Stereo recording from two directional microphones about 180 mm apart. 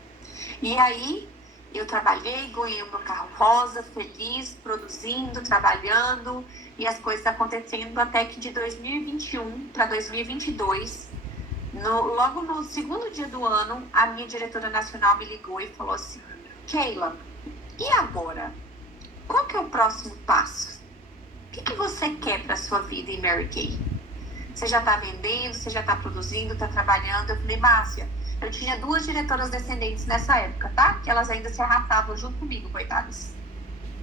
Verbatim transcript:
E aí, eu trabalhei, ganhei o meu carro rosa, feliz, produzindo, trabalhando, e as coisas acontecendo até que de dois mil e vinte e um para dois mil e vinte e dois, no, logo no segundo dia do ano, a minha diretora nacional me ligou e falou assim: Keila, e agora? Qual que é o próximo passo? O que, que você quer para a sua vida em Mary Kay? Você já está vendendo, você já está produzindo, está trabalhando? Eu falei: Márcia, eu tinha duas diretoras descendentes nessa época, tá? Que elas ainda se arrastavam junto comigo, coitadas.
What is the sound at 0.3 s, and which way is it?
A woman's voice, 15° left (ahead or behind).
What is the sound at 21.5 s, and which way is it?
A woman's voice, 20° left (ahead or behind).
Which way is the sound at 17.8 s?
15° left (ahead or behind).